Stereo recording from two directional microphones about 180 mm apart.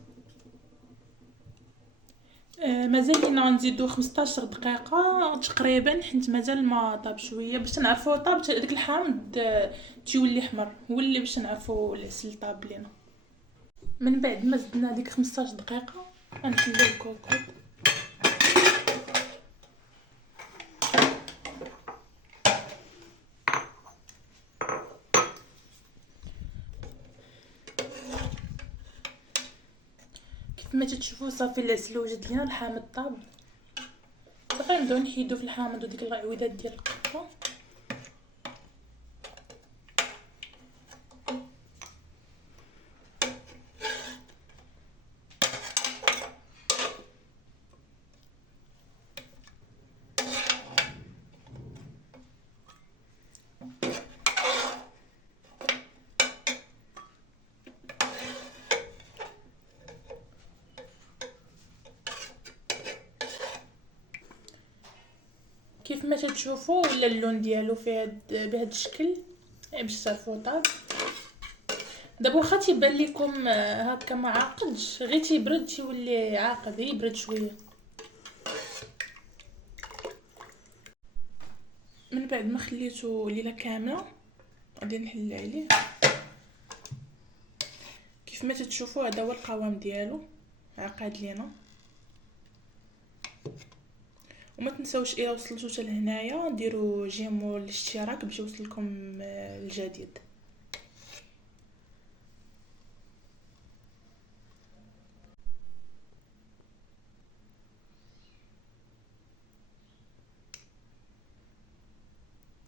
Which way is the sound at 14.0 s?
20° right (ahead or behind).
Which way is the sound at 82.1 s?
25° right (ahead or behind).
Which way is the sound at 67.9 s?
35° right (ahead or behind).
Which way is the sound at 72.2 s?
35° right (ahead or behind).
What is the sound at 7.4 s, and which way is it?
A woman's voice, 20° right (ahead or behind).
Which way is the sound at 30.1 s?
25° right (ahead or behind).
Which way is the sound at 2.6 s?
35° right (ahead or behind).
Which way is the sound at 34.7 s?
25° right (ahead or behind).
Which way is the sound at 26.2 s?
20° right (ahead or behind).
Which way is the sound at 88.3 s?
35° right (ahead or behind).